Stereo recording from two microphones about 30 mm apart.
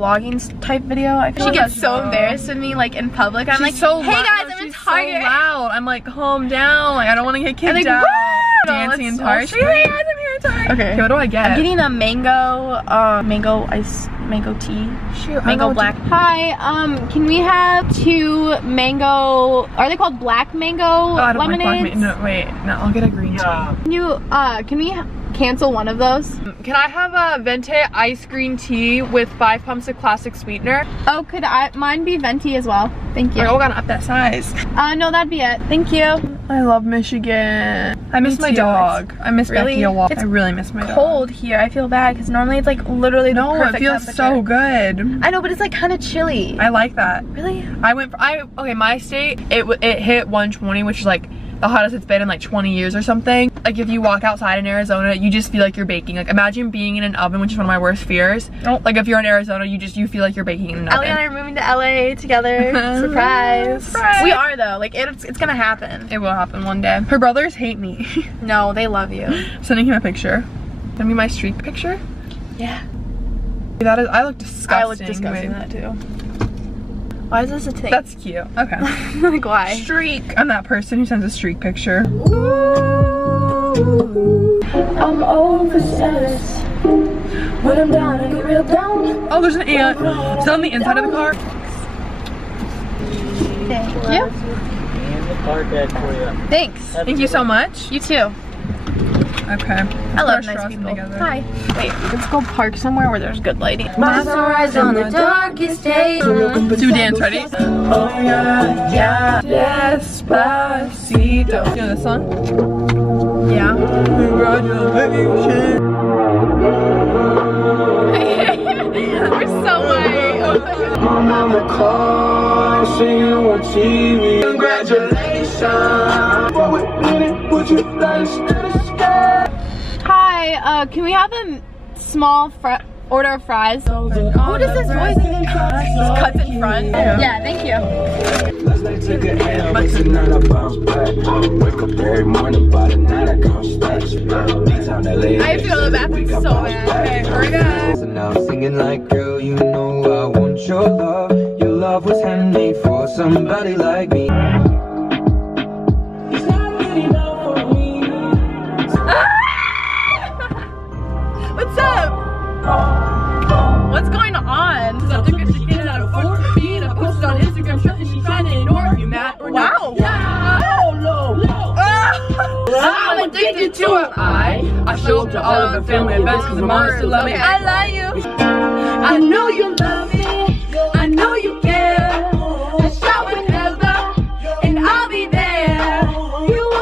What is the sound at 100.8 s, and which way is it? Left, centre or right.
Music, centre.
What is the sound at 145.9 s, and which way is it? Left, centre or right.
Music, left.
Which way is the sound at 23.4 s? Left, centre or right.
Centre.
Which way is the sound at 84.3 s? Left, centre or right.
Centre.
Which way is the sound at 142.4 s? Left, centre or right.
Left.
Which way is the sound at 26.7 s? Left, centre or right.
Centre.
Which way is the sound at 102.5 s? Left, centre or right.
Left.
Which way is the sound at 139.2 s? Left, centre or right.
Centre.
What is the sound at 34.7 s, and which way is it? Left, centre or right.
Speech, left.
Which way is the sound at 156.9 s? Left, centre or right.
Centre.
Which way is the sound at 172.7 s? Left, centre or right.
Centre.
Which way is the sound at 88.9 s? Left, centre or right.
Left.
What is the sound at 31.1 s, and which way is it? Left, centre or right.
A woman's voice, left.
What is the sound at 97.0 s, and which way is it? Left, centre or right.
Music, centre.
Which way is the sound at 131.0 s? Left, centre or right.
Left.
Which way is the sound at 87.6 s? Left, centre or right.
Centre.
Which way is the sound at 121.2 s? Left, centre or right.
Centre.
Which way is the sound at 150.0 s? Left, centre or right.
Left.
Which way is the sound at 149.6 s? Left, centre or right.
Centre.